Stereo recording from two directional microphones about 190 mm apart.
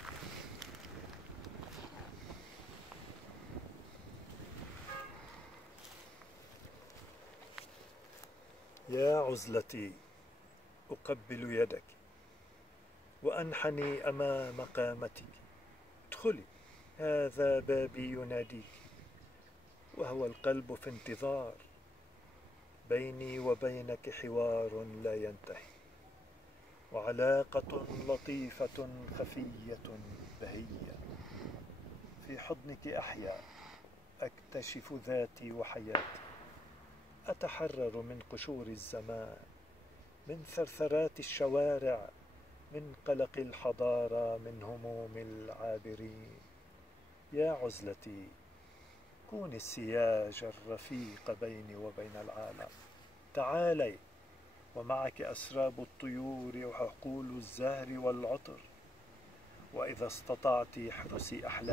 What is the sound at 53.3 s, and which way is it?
Speech, 10° left (ahead or behind).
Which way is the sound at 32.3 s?
15° left (ahead or behind).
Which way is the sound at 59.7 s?
15° left (ahead or behind).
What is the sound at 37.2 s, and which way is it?
Speech, 10° left (ahead or behind).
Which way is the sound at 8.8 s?
15° left (ahead or behind).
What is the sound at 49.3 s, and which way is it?
Speech, 10° left (ahead or behind).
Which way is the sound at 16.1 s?
10° left (ahead or behind).